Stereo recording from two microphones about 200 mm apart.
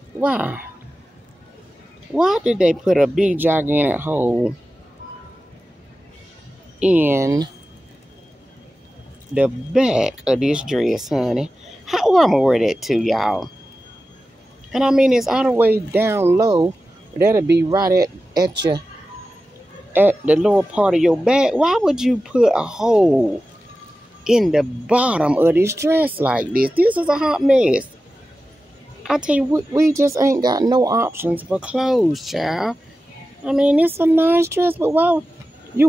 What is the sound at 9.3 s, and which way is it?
Speech, 5° right (ahead or behind).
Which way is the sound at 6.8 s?
5° right (ahead or behind).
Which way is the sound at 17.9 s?
20° right (ahead or behind).